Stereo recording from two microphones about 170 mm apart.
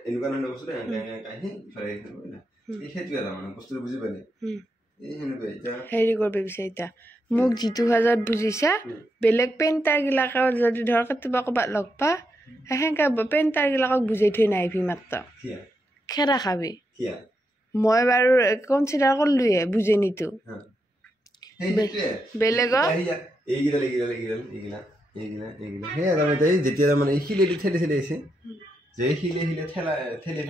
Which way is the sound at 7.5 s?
25° left (ahead or behind).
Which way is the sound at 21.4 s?
20° left (ahead or behind).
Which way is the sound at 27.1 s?
65° right (ahead or behind).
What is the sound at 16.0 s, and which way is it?
Speech, 25° left (ahead or behind).